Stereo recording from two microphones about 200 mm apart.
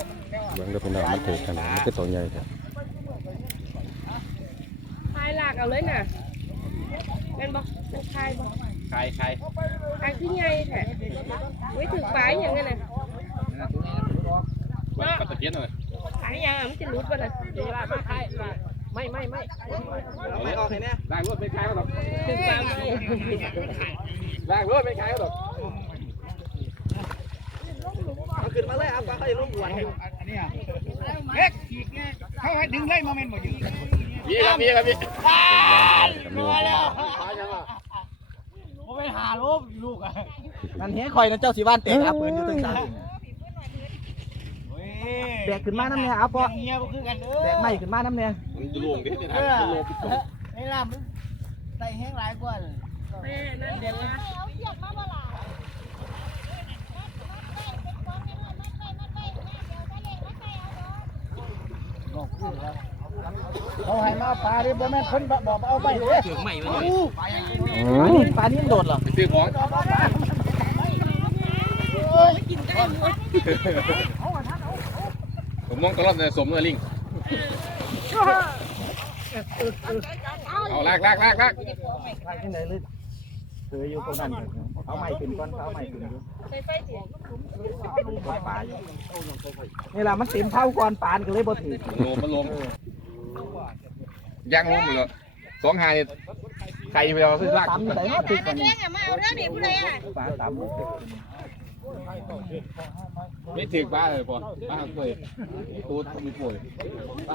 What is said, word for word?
เบื้องเรือเป็นดอกมันถือขนาดมันเป็นตัวใหญ่ครับคายหลากเอาเลยน่ะเป็นบ่เป็นคายบ่คายคายคายขึ้นใหญ่แท้ไม่ถือปลายอย่างนั้นน่ะว่าตะเกียบเลยปลายยังมันจะรุดป่ะน่ะเดี๋ยวว่ามาคายไม่ไม่ไม่ไม่ออกเลยเนี่ยล่างรถไม่คายก็ดอกล่างรถไม่คายก็ดอกเอาขึ้นมาเลยเอาปลาเขาจะลงหัวอันนี้อ่ะเล็กขีดไงเขาให้ดึงไล่มาเมนหมดอยู่พี่ครับพี่ครับพี่มาแล้วเขาไปหาลูกลูกอ่ะนั่นเฮ้ยคอยนั่นเจ้าสีบ้านเตะครับปืนอยู่ตึงตาแบกขึ้นมาน้ำเนี่ยเอาปะแบกไม่ขึ้นมาน้ำเนี่ยมันจะลงดิเออไอ้ลำใส่แห้งหลายกว่าเอ้นั่นเดี๋ยวนะเอาเชือกมาบ่ล่ะเขาให้มาปลาดิบ่แม่นคนบอกเอาไปเลยเชือกใหม่มาเลยปลานี่โดดเหรอไปซื้อของกินได้หมดผมมองตลอดเลยสมเลยลิงเอาลากลากลากลากลากที่ไหนลึกเคยอยู่ตรงนั้นเขาไม่ขึ้นก้อนเขาไม่ขึ้นอยู่ปลาอยู่นี่แหละมันเต็มเท่าก้อนปานก็เลยบ่ถือลงมันลงย่างลงหมดเลยสองหายไข่ไปเอาซื้อลากปลาเลี้ยงอ่ะมาเอาเรื่องนี้ผู้ใดอ่ะปลาตามไม่ถึงบ้าเลยปอนบ้าเคยตูดมีป่วย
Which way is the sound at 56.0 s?
5° right (ahead or behind).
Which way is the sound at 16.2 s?
35° left (ahead or behind).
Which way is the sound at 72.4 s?
65° right (ahead or behind).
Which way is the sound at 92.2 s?
60° left (ahead or behind).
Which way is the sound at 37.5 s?
35° left (ahead or behind).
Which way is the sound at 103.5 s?
35° right (ahead or behind).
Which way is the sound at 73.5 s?
30° left (ahead or behind).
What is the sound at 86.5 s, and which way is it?
Speech, 50° left (ahead or behind).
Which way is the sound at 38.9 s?
25° left (ahead or behind).